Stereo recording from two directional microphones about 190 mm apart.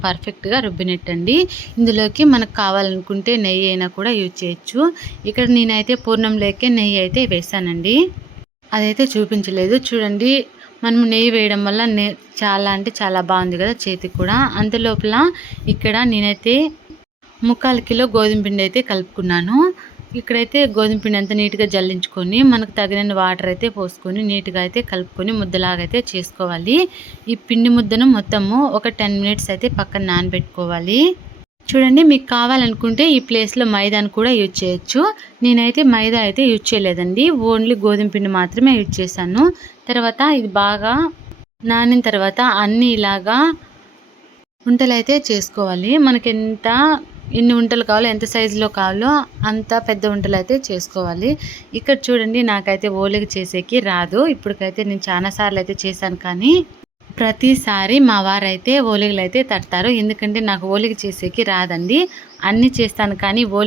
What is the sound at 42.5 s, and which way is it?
A woman's voice, 10° right (ahead or behind).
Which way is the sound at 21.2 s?
10° right (ahead or behind).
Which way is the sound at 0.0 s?
5° right (ahead or behind).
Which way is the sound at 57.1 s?
15° right (ahead or behind).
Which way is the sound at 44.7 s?
15° right (ahead or behind).